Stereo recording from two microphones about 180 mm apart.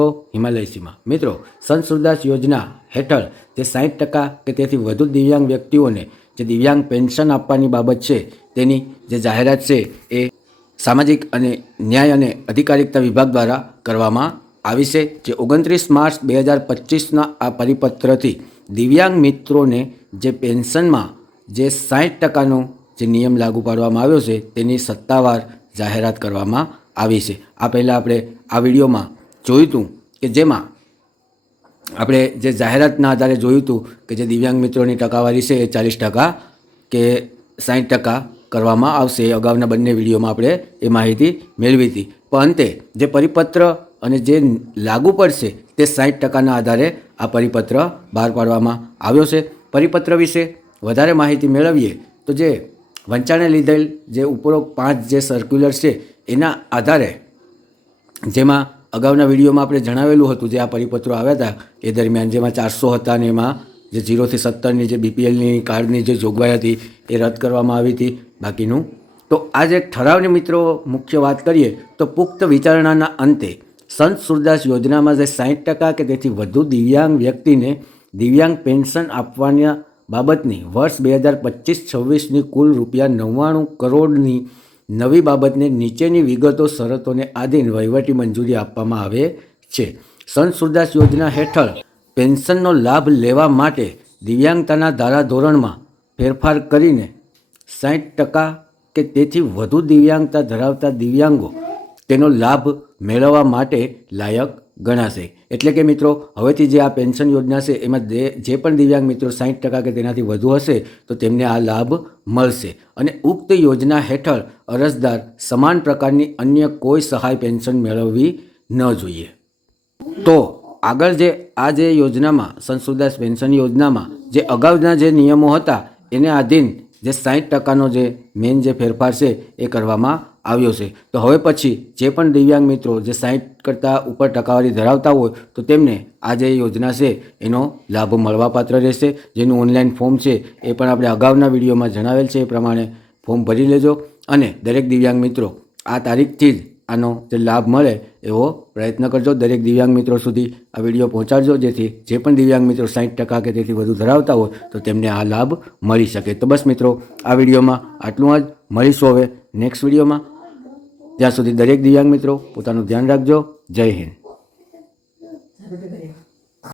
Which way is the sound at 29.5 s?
5° left (ahead or behind).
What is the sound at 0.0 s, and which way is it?
Speech, 5° left (ahead or behind).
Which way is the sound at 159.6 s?
Centre (ahead or behind).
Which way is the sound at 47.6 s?
5° right (ahead or behind).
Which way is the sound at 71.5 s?
5° right (ahead or behind).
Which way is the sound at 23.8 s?
Centre (ahead or behind).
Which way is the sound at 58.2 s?
5° right (ahead or behind).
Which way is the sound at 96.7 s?
20° left (ahead or behind).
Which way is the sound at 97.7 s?
5° left (ahead or behind).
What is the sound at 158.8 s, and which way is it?
Speech, 15° left (ahead or behind).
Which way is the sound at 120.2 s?
5° right (ahead or behind).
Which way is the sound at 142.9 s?
Centre (ahead or behind).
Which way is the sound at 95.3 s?
5° left (ahead or behind).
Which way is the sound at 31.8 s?
Centre (ahead or behind).